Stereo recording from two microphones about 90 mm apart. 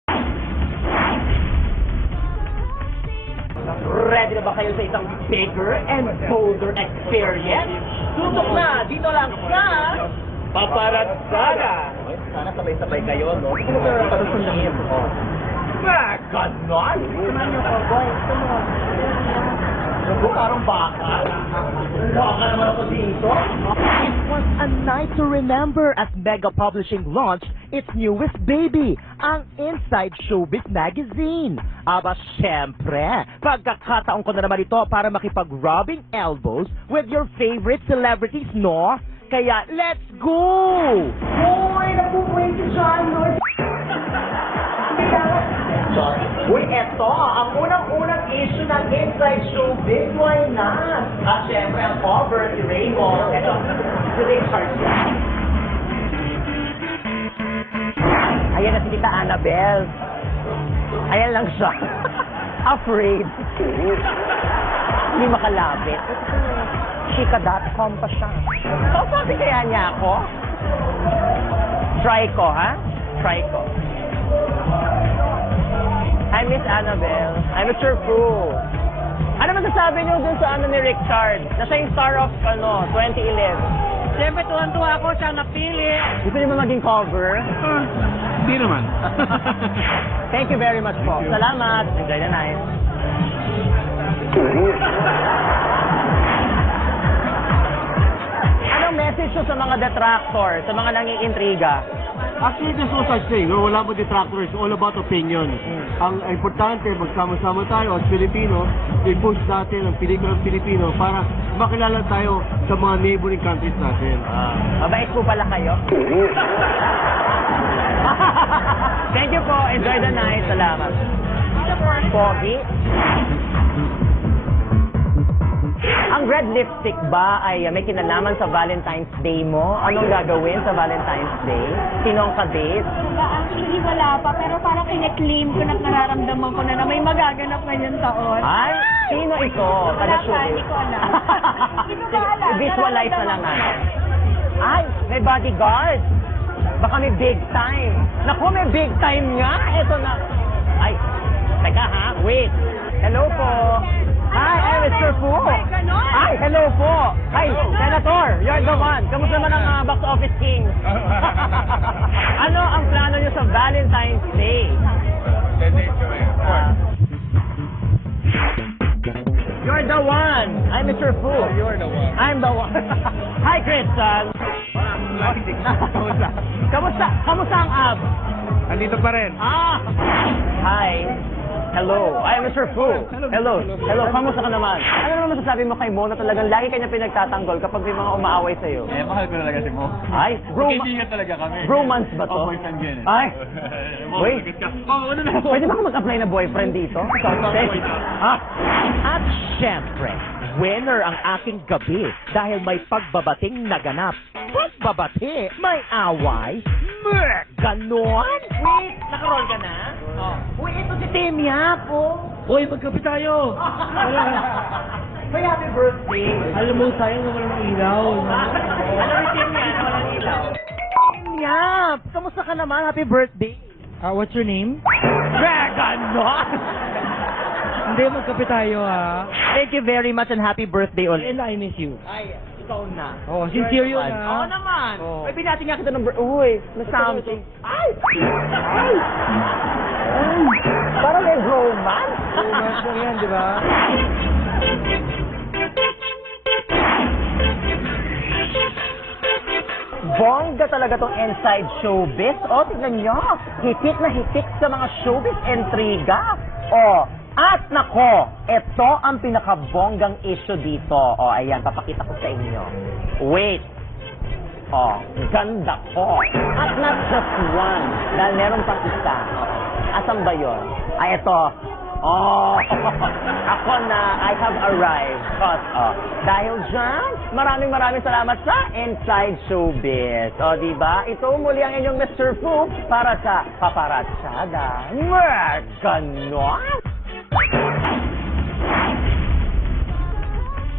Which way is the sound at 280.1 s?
55° left (ahead or behind).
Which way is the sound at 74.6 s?
50° left (ahead or behind).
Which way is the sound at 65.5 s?
50° left (ahead or behind).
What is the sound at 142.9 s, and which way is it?
Speech, 30° left (ahead or behind).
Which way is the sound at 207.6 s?
50° left (ahead or behind).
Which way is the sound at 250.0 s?
45° left (ahead or behind).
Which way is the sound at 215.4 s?
50° left (ahead or behind).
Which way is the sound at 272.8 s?
50° left (ahead or behind).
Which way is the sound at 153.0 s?
50° left (ahead or behind).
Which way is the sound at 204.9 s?
Centre (ahead or behind).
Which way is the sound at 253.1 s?
45° left (ahead or behind).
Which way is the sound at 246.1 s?
25° left (ahead or behind).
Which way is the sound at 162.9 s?
25° left (ahead or behind).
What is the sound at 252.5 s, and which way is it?
A man's voice, 50° left (ahead or behind).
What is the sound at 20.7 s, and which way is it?
Speech, 25° left (ahead or behind).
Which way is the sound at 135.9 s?
25° left (ahead or behind).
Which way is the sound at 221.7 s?
Centre (ahead or behind).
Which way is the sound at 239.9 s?
45° left (ahead or behind).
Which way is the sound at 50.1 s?
50° left (ahead or behind).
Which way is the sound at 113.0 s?
55° left (ahead or behind).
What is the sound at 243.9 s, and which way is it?
Music, 25° left (ahead or behind).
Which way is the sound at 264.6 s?
45° left (ahead or behind).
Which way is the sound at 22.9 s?
45° left (ahead or behind).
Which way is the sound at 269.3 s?
55° left (ahead or behind).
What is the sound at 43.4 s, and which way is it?
Music, 30° left (ahead or behind).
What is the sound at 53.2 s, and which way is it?
Speech, 40° left (ahead or behind).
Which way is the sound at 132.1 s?
25° left (ahead or behind).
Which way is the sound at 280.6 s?
40° left (ahead or behind).